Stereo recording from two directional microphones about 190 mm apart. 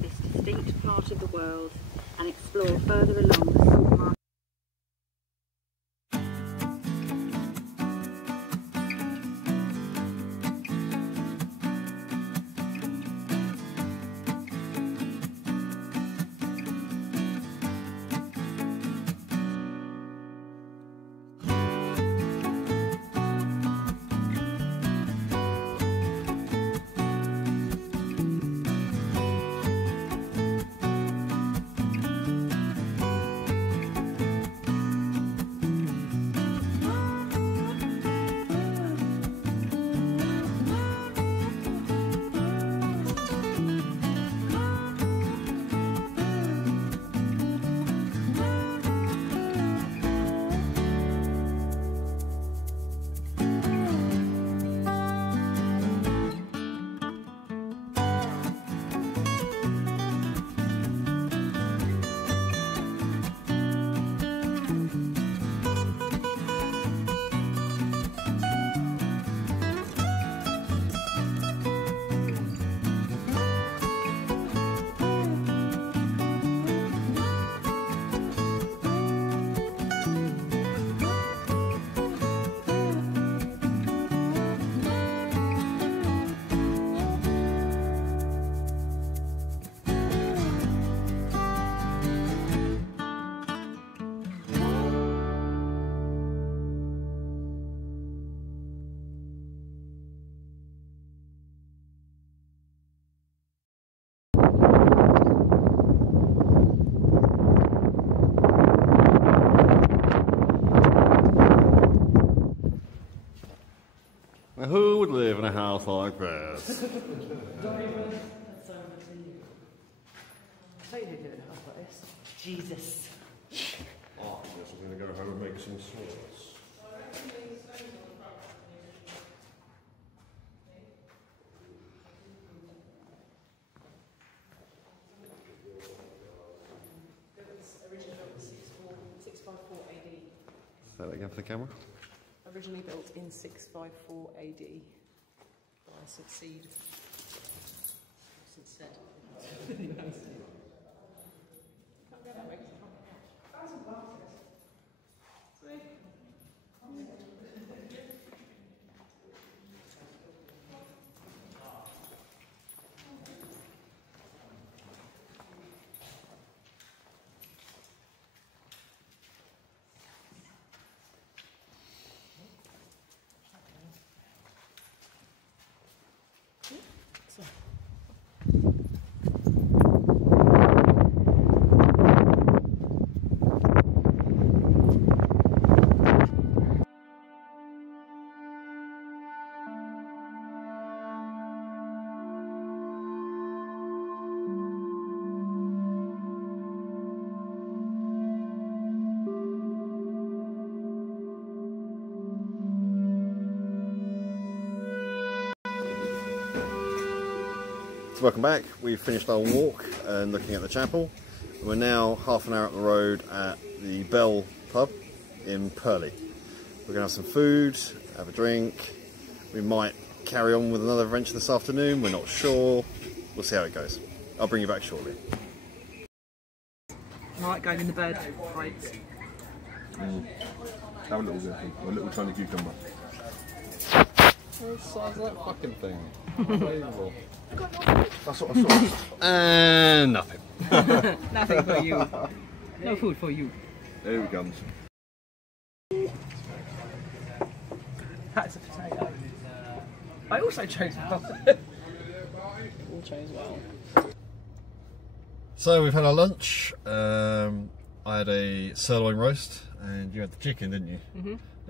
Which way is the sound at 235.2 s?
30° right (ahead or behind).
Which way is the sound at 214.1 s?
15° right (ahead or behind).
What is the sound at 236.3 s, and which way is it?
Speech, 5° right (ahead or behind).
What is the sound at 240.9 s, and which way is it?
Speech, 40° left (ahead or behind).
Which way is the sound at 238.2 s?
20° right (ahead or behind).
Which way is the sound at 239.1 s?
Centre (ahead or behind).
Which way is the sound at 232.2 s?
20° right (ahead or behind).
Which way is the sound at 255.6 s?
25° right (ahead or behind).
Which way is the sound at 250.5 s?
Centre (ahead or behind).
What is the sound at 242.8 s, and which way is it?
Speech, 45° left (ahead or behind).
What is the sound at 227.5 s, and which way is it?
Speech, 10° right (ahead or behind).